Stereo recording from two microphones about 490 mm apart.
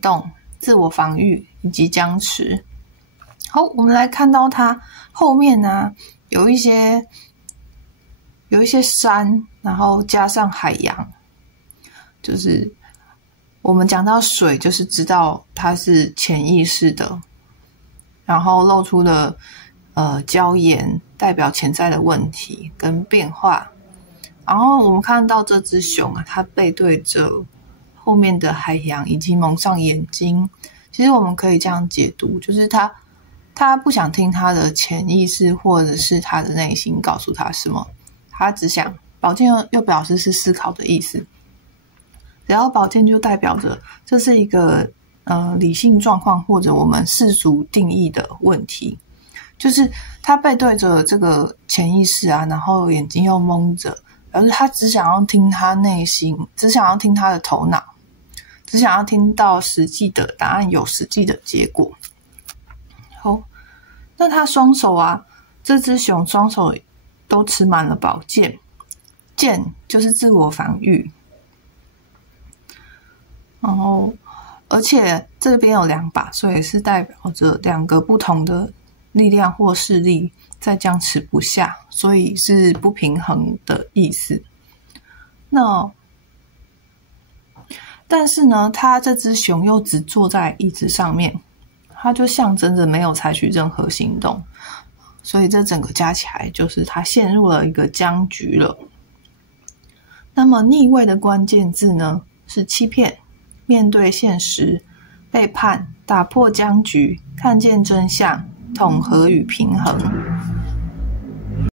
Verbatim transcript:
动、自我防御以及僵持。好，我们来看到它后面呢有一些有一些山，然后加上海洋，就是我们讲到水，就是知道它是潜意识的，然后露出的呃礁岩代表潜在的问题跟变化。然后我们看到这只熊啊，它背对着后面的海洋以及蒙上眼睛。其实我们可以这样解读，就是它他不想听他的潜意识或者是他的内心告诉他什么，他只想宝剑又又表示是思考的意思，只要宝剑就代表着这是一个呃理性状况或者我们世俗定义的问题，就是他背对着这个潜意识啊，然后眼睛又蒙着，而是他只想要听他内心，只想要听他的头脑，只想要听到实际的答案，有实际的结果。好，那他双手啊，这只熊双手都持满了宝剑，剑就是自我防御，然后而且这边有两把，所以是代表着两个不同的力量或势力在僵持不下，所以是不平衡的意思。那但是呢，他这只熊又只坐在椅子上面，它就象征着没有采取任何行动，所以这整个加起来就是它陷入了一个僵局了。那么逆位的关键字呢是欺骗、面对现实、背叛、打破僵局、看见真相、统合与平衡。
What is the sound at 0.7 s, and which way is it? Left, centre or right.
Speech, right.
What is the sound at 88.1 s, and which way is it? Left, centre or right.
A woman's voice, right.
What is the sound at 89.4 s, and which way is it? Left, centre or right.
Speech, right.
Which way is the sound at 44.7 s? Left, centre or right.
Right.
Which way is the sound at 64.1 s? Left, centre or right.
Right.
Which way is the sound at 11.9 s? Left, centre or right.
Right.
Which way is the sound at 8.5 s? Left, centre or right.
Right.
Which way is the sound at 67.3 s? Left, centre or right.
Right.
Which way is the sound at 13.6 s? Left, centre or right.
Right.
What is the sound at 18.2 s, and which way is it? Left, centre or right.
Speech, right.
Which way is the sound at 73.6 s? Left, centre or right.
Right.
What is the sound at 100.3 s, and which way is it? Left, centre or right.
Speech, right.